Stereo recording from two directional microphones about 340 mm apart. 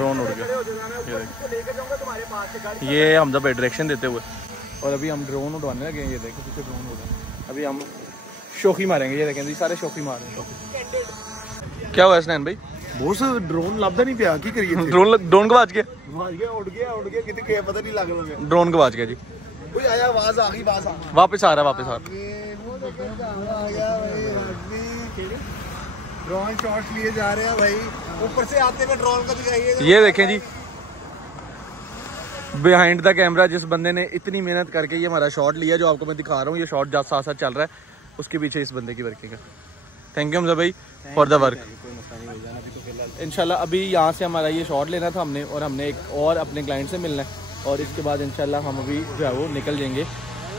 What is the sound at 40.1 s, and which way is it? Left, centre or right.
Speech, centre.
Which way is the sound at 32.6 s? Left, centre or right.
Centre.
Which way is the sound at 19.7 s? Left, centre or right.
Left.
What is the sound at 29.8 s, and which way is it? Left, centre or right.
Speech, centre.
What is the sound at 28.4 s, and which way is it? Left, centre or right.
A man's voice, left.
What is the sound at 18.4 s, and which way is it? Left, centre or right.
Speech, centre.